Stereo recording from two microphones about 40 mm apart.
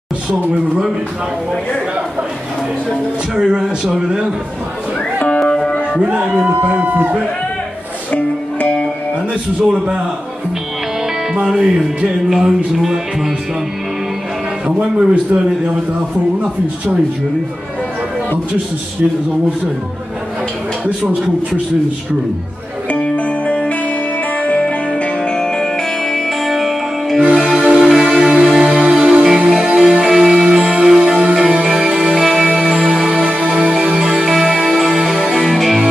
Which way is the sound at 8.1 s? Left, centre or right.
Left.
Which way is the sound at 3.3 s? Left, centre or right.
Centre.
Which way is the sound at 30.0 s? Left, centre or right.
Centre.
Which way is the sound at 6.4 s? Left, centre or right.
Right.